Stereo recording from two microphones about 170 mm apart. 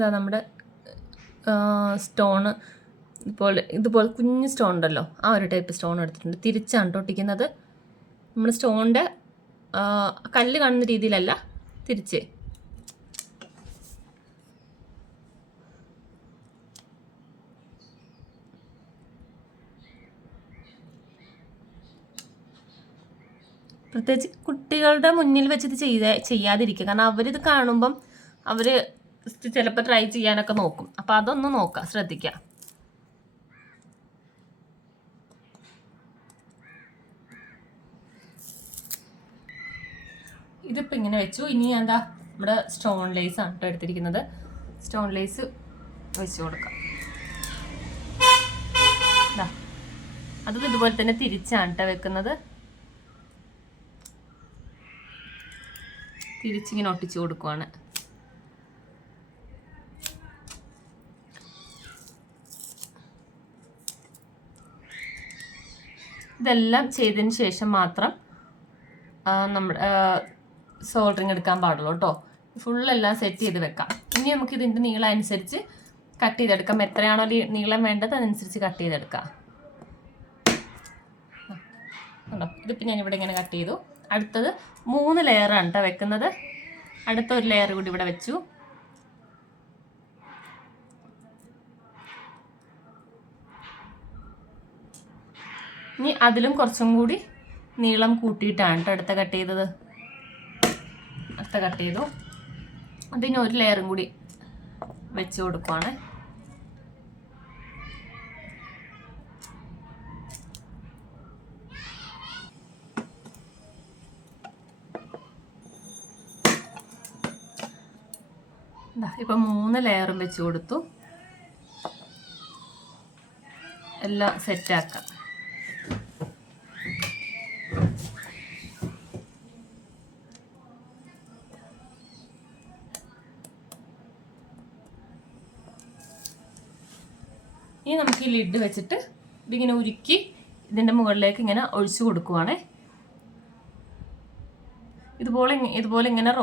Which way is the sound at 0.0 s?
20° right (ahead or behind).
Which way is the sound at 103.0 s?
10° left (ahead or behind).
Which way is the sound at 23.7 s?
15° right (ahead or behind).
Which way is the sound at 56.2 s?
5° left (ahead or behind).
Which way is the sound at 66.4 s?
15° left (ahead or behind).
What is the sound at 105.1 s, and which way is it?
Speech, 10° left (ahead or behind).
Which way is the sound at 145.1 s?
15° left (ahead or behind).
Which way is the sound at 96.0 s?
10° left (ahead or behind).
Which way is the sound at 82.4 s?
30° left (ahead or behind).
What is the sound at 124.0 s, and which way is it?
Speech, 10° left (ahead or behind).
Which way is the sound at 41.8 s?
25° left (ahead or behind).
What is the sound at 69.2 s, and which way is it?
A woman's voice, 20° left (ahead or behind).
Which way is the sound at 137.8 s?
35° left (ahead or behind).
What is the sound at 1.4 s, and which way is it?
Speech, 20° right (ahead or behind).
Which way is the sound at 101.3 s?
20° left (ahead or behind).